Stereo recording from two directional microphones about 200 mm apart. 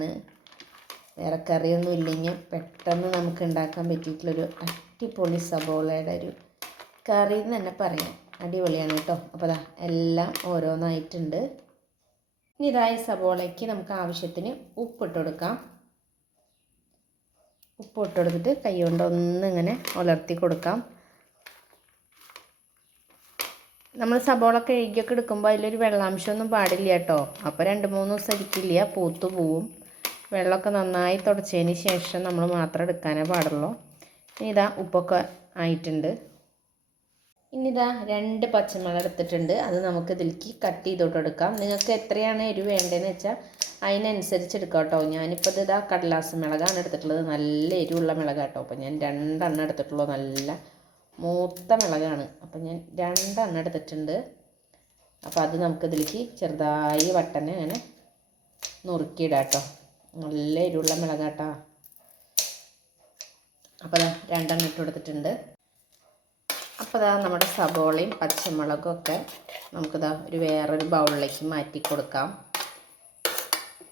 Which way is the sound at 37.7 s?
25° right (ahead or behind).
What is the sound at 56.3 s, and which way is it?
Speech, 20° right (ahead or behind).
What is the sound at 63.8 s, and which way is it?
Speech, 25° right (ahead or behind).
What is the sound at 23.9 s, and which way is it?
Speech, 5° right (ahead or behind).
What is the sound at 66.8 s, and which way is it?
Speech, 20° right (ahead or behind).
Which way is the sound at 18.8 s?
5° right (ahead or behind).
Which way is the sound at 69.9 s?
20° right (ahead or behind).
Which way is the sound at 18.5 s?
15° right (ahead or behind).